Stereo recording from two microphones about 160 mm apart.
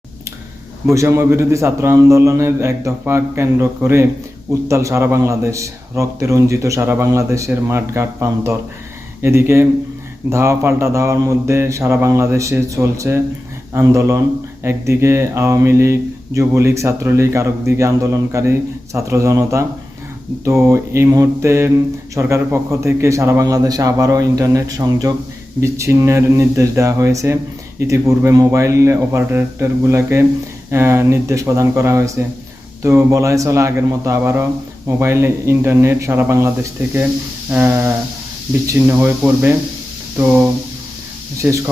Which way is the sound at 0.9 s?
15° right (ahead or behind).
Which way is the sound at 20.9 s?
20° right (ahead or behind).